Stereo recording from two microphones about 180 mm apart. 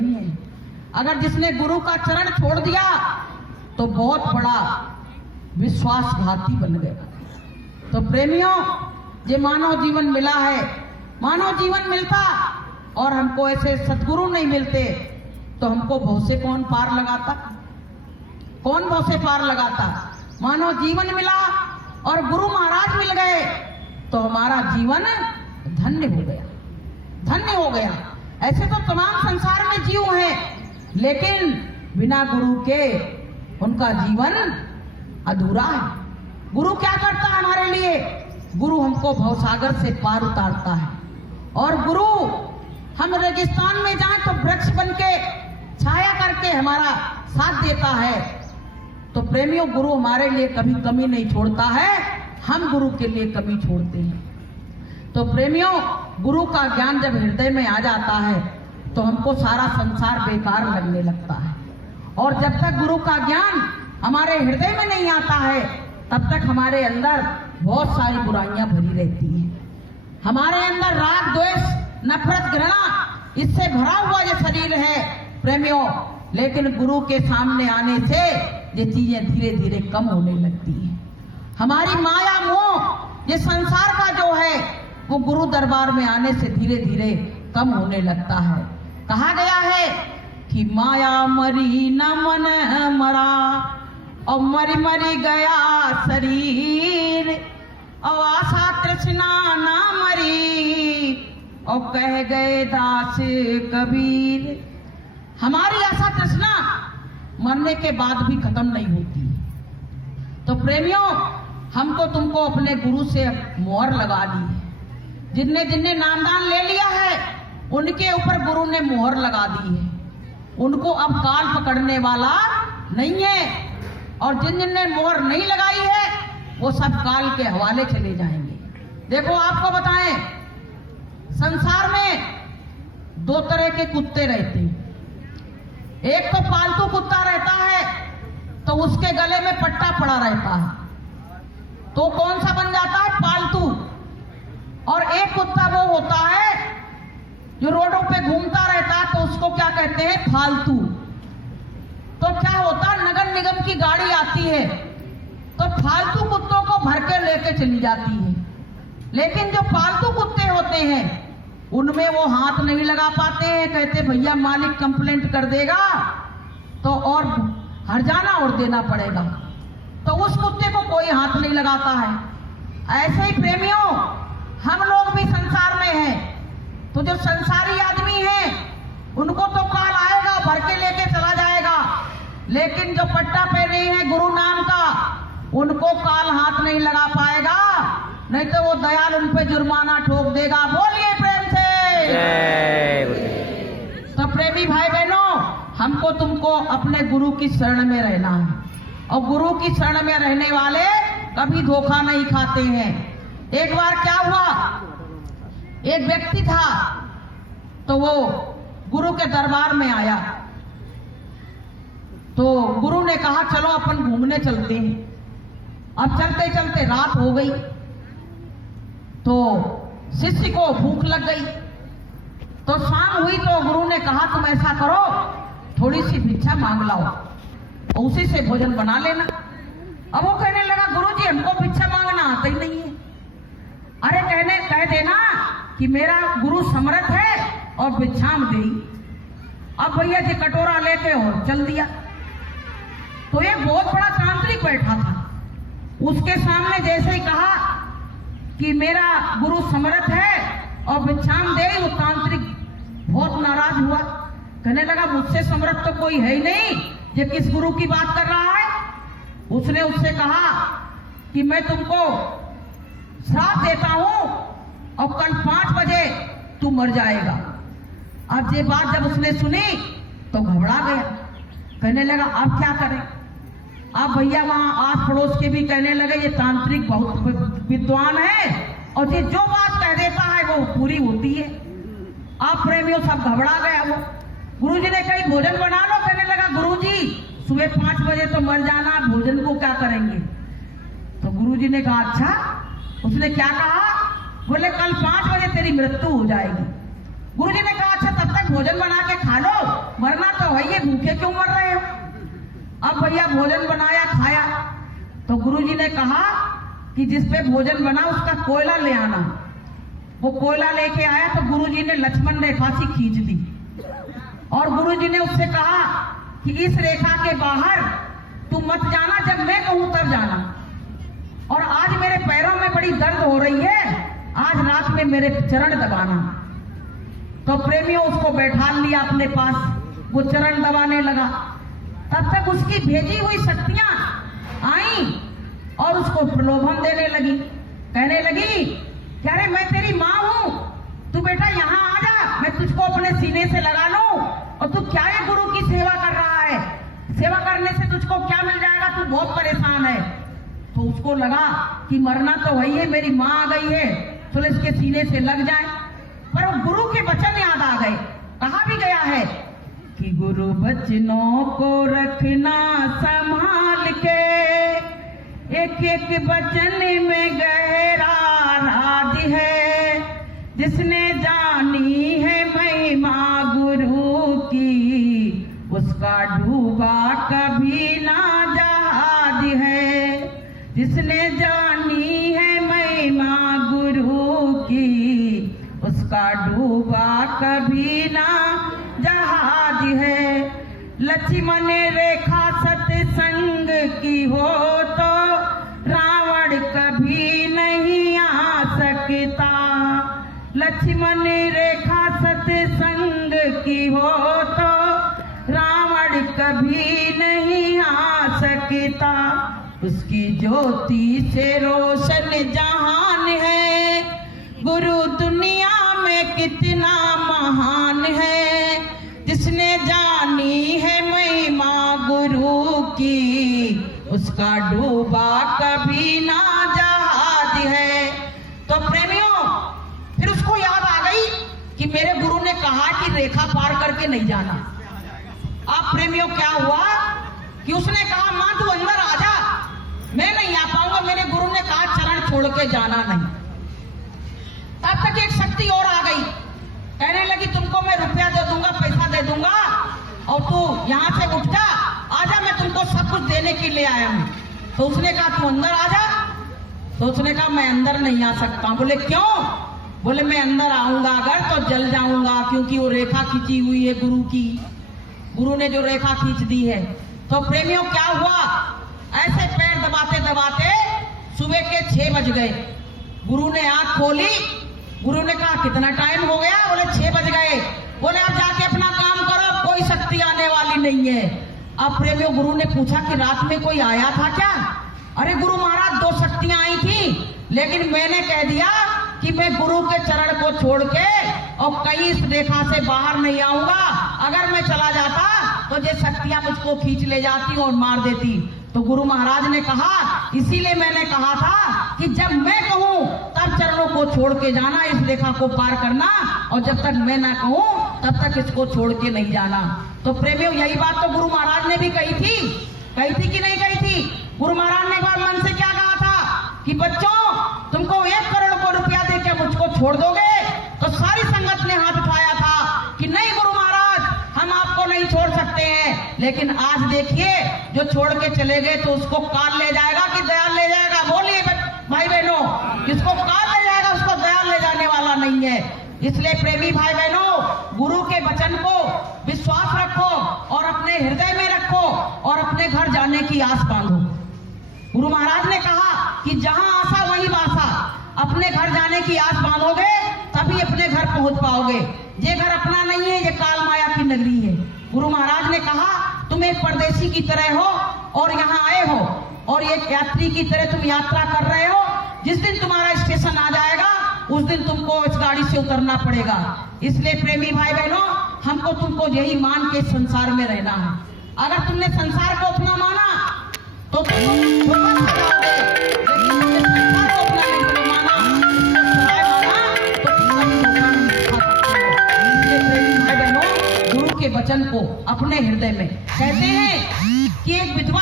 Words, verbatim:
अगर जिसने गुरु का चरण छोड़ दिया तो बहुत बड़ा विश्वासघाती बन गया। तो प्रेमियों, ये मानव जीवन मिला है, मानव जीवन मिलता और हमको ऐसे सतगुरु नहीं मिलते तो हमको भव से कौन पार लगाता, कौन भव से पार लगाता। मानव जीवन मिला और गुरु महाराज मिल गए तो हमारा जीवन धन्य हो गया, धन्य हो गया। ऐसे तो तमाम संसार में जीव हैं, लेकिन बिना गुरु के उनका जीवन अधूरा है। गुरु क्या करता है हमारे लिए? गुरु हमको भवसागर से पार उतारता है। और गुरु, हम रेगिस्तान में जाएं तो वृक्ष बनके छाया करके हमारा साथ देता है। तो प्रेमियों, गुरु हमारे लिए कभी कमी नहीं छोड़ता है, हम गुरु के लिए कमी छोड़ते हैं। तो प्रेमियों, गुरु का ज्ञान जब हृदय में आ जाता है तो हमको सारा संसार बेकार लगने लगता है। और जब तक गुरु का ज्ञान हमारे हृदय में नहीं आता है तब तक हमारे अंदर बहुत सारी बुराइयां भरी रहती हैं। हमारे अंदर राग, द्वेष, नफरत, घृणा, इससे भरा हुआ ये शरीर है प्रेमियों। लेकिन गुरु के सामने आने से ये चीजें धीरे धीरे कम होने लगती हैं। हमारी माया, मोह, ये संसार का जो है वो गुरु दरबार में आने से धीरे धीरे कम होने लगता है। कहा गया है कि माया मरी न मन मरा और मरी मरी गया शरीर, और आशा तृष्णा ना मरी और कह गए दास कबीर। हमारी आशा तृष्णा मरने के बाद भी खत्म नहीं होती। तो प्रेमियों, हमको तुमको अपने गुरु से मोहर लगा ली है। जिनने जिनने नामदान ले लिया है उनके ऊपर गुरु ने मोहर लगा दी है। उनको अब काल पकड़ने वाला नहीं है। और जिन जिनने मोहर नहीं लगाई है वो सब काल के हवाले चले जाएंगे। देखो, आपको बताएं, संसार में दो तरह के कुत्ते रहते हैं। एक तो पालतू कुत्ता रहता है तो उसके गले में पट्टा पड़ा रहता है, तो कौन सा बन जाता है? पालतू। और एक कुत्ता वो होता है जो रोडों पे घूमता रहता है, तो उसको क्या कहते हैं? फालतू। तो क्या होता, नगर निगम की गाड़ी आती है तो फालतू कुत्तों को भर के लेके चली जाती है, लेकिन जो पालतू कुत्ते होते हैं उनमें वो हाथ नहीं लगा पाते हैं। कहते भैया मालिक कंप्लेंट कर देगा तो और हर्जाना और देना पड़ेगा, तो उस कुत्ते को कोई हाथ नहीं लगाता है। ऐसे ही प्रेमियों, हम लोग भी संसार में हैं, तो जो संसारी आदमी हैं उनको तो काल आएगा, भर के लेके चला जाएगा, लेकिन जो पट्टा पहने हैं गुरु नाम का उनको काल हाथ नहीं लगा पाएगा, नहीं तो वो दयाल उन पे जुर्माना ठोक देगा। बोलिए प्रेम से। तो प्रेमी भाई बहनों, हमको तुमको अपने गुरु की शरण में रहना है, और गुरु की शरण में रहने वाले कभी धोखा नहीं खाते हैं। एक बार क्या हुआ, एक व्यक्ति था तो वो गुरु के दरबार में आया, तो गुरु ने कहा चलो अपन घूमने चलते हैं। अब चलते चलते रात हो गई, तो शिष्य को भूख लग गई, तो शाम हुई तो गुरु ने कहा तुम ऐसा करो, थोड़ी सी भिक्षा मांग लाओ और उसी से भोजन बना लेना। अब वो कहने लगा गुरुजी हमको भिक्षा मांगना आता ही नहीं है। अरे कहने कह देना कि मेरा गुरु समर्थ है और भिक्षाम दे। अब भैया जी कटोरा लेके और चल दिया। तो एक बहुत बड़ा तांत्रिक बैठा था, उसके सामने जैसे ही कहा कि मेरा गुरु समर्थ है और भिक्षाम दे, वो तांत्रिक बहुत नाराज हुआ, कहने लगा मुझसे समर्थ तो कोई है ही नहीं, ये किस गुरु की बात कर रहा है। उसने उससे कहा कि मैं तुमको श्राप देता हूं और कल पांच बजे तू मर जाएगा। अब ये बात जब उसने सुनी तो घबरा गया, कहने लगा अब क्या करें। अब भैया वहां आस पड़ोस के भी कहने लगे ये तांत्रिक बहुत विद्वान है और ये जो बात कह देता है वो पूरी होती है। आप प्रेमियों सब घबरा गया। वो गुरुजी ने कही भोजन बना लो, कहने लगा गुरुजी सुबह पांच बजे तो मर जाना, भोजन को क्या करेंगे। तो गुरुजी ने कहा अच्छा। उसने क्या कहा, बोले कल पांच बजे तेरी मृत्यु हो जाएगी। गुरुजी ने कहा अच्छा तब तक भोजन बना के खा लो, मरना तो है, ये भूखे क्यों मर रहे हो। अब भैया भोजन बनाया, खाया, तो गुरुजी ने कहा कि जिस पे भोजन बना उसका कोयला ले आना। वो कोयला लेके आया तो गुरुजी ने लक्ष्मण रेखा से खींच दी और गुरुजी ने उससे कहा कि इस रेखा के बाहर तू मत जाना, जब मैं कहूं तब जाना। और आज मेरे पैरों में बड़ी दर्द हो रही है, आज रात में मेरे चरण दबाना। तो प्रेमियों उसको बैठा लिया अपने पास, वो चरण दबाने लगा। तब तक उसकी भेजी हुई शक्तियां आई और उसको प्रलोभन देने लगी, कहने लगी कि अरे मैं तेरी माँ हूं, तू बेटा यहाँ आ जा, मैं तुझको अपने सीने से लगा लूं और तू क्या है गुरु की सेवा कर रहा है, सेवा करने से तुझको क्या मिल जाएगा, तू बहुत परेशान है। तो उसको लगा कि मरना तो वही है, मेरी माँ आ गई है, तो इसके सीने से लग जाए। पर वो गुरु के वचन याद आ गए, कहा भी गया है कि गुरु बचनों को रखना संभाल के, एक एक वचन में गहरा राज है, जिसने जानी है महिमा गुरु की, उसका डूबा कभी ना जहाज है। जिसने जानी है महिमा गुरु की, उसका डूबा कभी ना जहाज है। लक्ष्मण रेखा सत्संग की हो तो रावण कभी नहीं आ सकता। लक्ष्मण रेखा सत्संग की हो तो रावण कभी नहीं आ सकता। उसकी ज्योति से रोशन जहान है, गुरु दुनिया में कितना महान है। जिसने जानी है महिमा गुरु की, उसका डूबा कभी ना जहाज है। तो प्रेमियों फिर उसको याद आ गई कि मेरे गुरु ने कहा कि रेखा पार करके नहीं जाना। अब प्रेमियों क्या हुआ कि उसने कहा मां तू अंदर आ जा, मैं नहीं आ पाऊंगा, मेरे गुरु ने कहा चरण छोड़ के जाना नहीं। तब तक एक शक्ति और आ गई, कहने लगी तुमको मैं रुपया दे दूंगा, पैसा दे दूंगा और तू यहाँ से उठ जा, आजा, मैं तुमको सब कुछ देने के लिए आया हूं। तो उसने कहा तू अंदर आ जा। तो उसने कहा मैं अंदर नहीं आ सकता। बोले क्यों? बोले मैं अंदर आऊंगा अगर तो जल जाऊंगा, क्योंकि वो रेखा खींची हुई है गुरु की, गुरु ने जो रेखा खींच दी है। तो प्रेमियों क्या हुआ, ऐसे पैर दबाते दबाते सुबह के छह बज गए। गुरु ने आंख खोली, गुरु ने कहा कितना टाइम हो गया? बोले छह बज गए। बोले अब जाके अपना काम करो, कोई शक्ति आने वाली नहीं है। अब प्रेमियों गुरु ने पूछा कि रात में कोई आया था क्या? अरे गुरु महाराज दो शक्तियां आई थी, लेकिन मैंने कह दिया कि मैं गुरु के चरण को छोड़ के और कहीं इस रेखा से बाहर नहीं आऊंगा। अगर मैं चला जाता तो ये शक्तियां मुझको खींच ले जाती और मार देती। तो गुरु महाराज ने कहा इसीलिए मैंने कहा था कि जब मैं कहूं तब चरणों को छोड़ के जाना, इस रेखा को पार करना, और जब तक मैं ना कहूं तब तक इसको छोड़ के नहीं जाना। तो प्रेमियों यही बात तो गुरु महाराज ने भी कही थी, कही थी कि नहीं कही थी? गुरु महाराज ने एक बार मन से क्या कहा था कि बच्चों तुमको एक करोड़ को रुपया देके मुझको छोड़ दोगे? तो सारी संगत ने हाथ उठाया था कि नहीं गुरु महाराज, हम आपको नहीं छोड़ सकते हैं। लेकिन आज देखिए जो छोड़ के चले गए तो उसको काल ले जाएगा कि दयाल ले जाएगा? बोलिए भाई बहनों, किसको काल ले जाएगा, उसको दयाल ले जाने वाला नहीं है। इसलिए प्रेमी भाई बहनों, गुरु के वचन को विश्वास रखो और अपने हृदय में रखो और अपने घर जाने की आस बांधो। गुरु महाराज ने कहा कि जहां आशा वहीं वासा, अपने घर जाने की आस बांधोगे तभी अपने घर पहुंच पाओगे। ये घर अपना नहीं है, ये काल माया की नगरी है। गुरु महाराज ने कहा तुम एक परदेशी की तरह हो और यहाँ आए हो, और एक यात्री की तरह तुम यात्रा कर रहे हो। जिस दिन तुम्हारा स्टेशन आ जाएगा उस दिन तुमको इस गाड़ी से उतरना पड़ेगा। इसलिए प्रेमी भाई बहनों, हमको तुमको यही मान के संसार में रहना है। अगर तुमने संसार को अपना माना तो तुम संसार को अपना नहीं माना तो भाई बहनों, गुरु के वचन को अपने हृदय में कहते हैं कि एक विधवा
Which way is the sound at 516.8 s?
45° left (ahead or behind).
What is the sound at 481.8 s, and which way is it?
A woman's voice, 45° left (ahead or behind).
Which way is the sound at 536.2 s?
40° left (ahead or behind).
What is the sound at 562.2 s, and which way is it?
Speech, 40° left (ahead or behind).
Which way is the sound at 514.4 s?
45° left (ahead or behind).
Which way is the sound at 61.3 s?
15° left (ahead or behind).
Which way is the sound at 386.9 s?
45° left (ahead or behind).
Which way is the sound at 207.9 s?
25° left (ahead or behind).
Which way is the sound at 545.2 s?
40° left (ahead or behind).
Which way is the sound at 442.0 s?
40° left (ahead or behind).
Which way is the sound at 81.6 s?
20° left (ahead or behind).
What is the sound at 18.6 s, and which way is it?
A man's voice, 20° left (ahead or behind).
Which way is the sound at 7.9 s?
20° left (ahead or behind).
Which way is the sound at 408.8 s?
40° left (ahead or behind).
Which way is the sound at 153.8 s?
25° left (ahead or behind).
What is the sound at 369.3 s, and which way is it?
Music, 40° left (ahead or behind).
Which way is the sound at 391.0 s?
35° left (ahead or behind).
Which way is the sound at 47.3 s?
20° left (ahead or behind).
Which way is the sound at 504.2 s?
45° left (ahead or behind).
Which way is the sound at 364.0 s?
40° left (ahead or behind).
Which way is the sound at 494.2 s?
45° left (ahead or behind).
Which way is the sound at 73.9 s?
25° left (ahead or behind).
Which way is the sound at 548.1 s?
40° left (ahead or behind).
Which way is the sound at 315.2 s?
35° left (ahead or behind).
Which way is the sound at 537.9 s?
45° left (ahead or behind).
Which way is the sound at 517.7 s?
45° left (ahead or behind).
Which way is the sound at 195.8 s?
25° left (ahead or behind).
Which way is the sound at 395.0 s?
40° left (ahead or behind).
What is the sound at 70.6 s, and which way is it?
Music, 30° left (ahead or behind).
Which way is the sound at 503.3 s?
45° left (ahead or behind).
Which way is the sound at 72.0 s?
25° left (ahead or behind).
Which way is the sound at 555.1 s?
40° left (ahead or behind).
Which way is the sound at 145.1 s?
20° left (ahead or behind).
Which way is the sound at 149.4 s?
20° left (ahead or behind).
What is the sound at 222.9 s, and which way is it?
A woman's voice, 20° left (ahead or behind).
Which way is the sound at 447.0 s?
40° left (ahead or behind).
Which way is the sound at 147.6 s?
20° left (ahead or behind).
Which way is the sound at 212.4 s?
25° left (ahead or behind).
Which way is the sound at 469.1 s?
45° left (ahead or behind).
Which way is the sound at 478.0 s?
45° left (ahead or behind).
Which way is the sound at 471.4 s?
45° left (ahead or behind).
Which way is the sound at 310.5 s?
40° left (ahead or behind).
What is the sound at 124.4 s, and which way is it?
A man's voice, 25° left (ahead or behind).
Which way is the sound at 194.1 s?
25° left (ahead or behind).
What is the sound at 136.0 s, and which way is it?
A man's voice, 20° left (ahead or behind).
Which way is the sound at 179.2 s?
20° left (ahead or behind).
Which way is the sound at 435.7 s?
40° left (ahead or behind).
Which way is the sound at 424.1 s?
40° left (ahead or behind).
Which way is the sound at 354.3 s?
40° left (ahead or behind).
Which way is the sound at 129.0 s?
20° left (ahead or behind).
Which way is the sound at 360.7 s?
40° left (ahead or behind).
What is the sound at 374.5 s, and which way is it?
Music, 40° left (ahead or behind).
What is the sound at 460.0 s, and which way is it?
Music, 40° left (ahead or behind).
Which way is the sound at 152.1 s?
25° left (ahead or behind).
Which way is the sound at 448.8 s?
40° left (ahead or behind).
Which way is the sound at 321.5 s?
40° left (ahead or behind).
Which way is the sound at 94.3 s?
25° left (ahead or behind).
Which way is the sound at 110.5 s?
25° left (ahead or behind).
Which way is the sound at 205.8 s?
20° left (ahead or behind).